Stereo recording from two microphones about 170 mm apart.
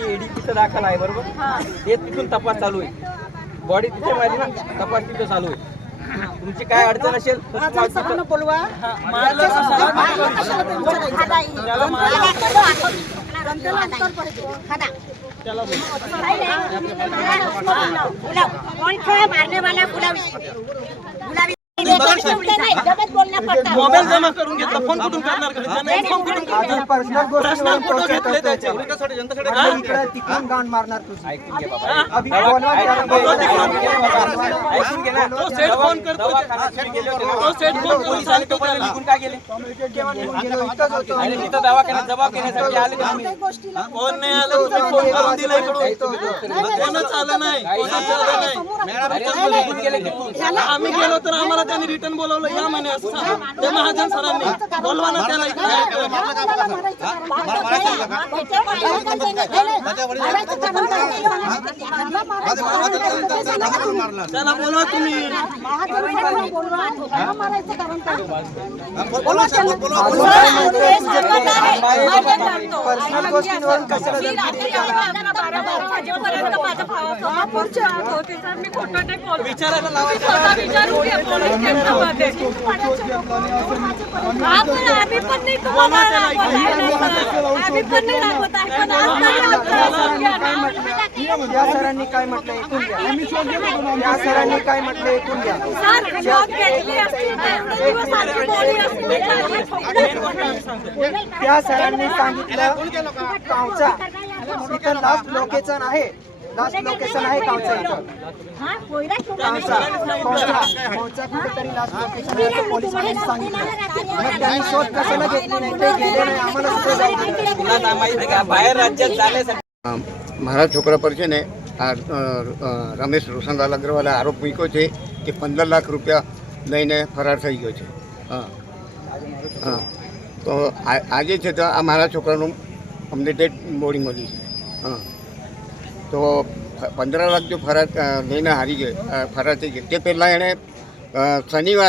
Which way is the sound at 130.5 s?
Centre (ahead or behind).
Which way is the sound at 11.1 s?
10° left (ahead or behind).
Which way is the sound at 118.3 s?
20° right (ahead or behind).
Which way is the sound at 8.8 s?
10° left (ahead or behind).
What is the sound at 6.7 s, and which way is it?
Speech, 20° right (ahead or behind).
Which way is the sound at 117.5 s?
15° right (ahead or behind).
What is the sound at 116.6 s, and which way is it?
Speech, 15° left (ahead or behind).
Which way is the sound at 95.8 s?
10° left (ahead or behind).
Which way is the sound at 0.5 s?
15° right (ahead or behind).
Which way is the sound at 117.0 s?
5° right (ahead or behind).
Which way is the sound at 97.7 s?
15° left (ahead or behind).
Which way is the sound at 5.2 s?
20° right (ahead or behind).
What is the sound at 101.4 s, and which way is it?
Speech, 10° left (ahead or behind).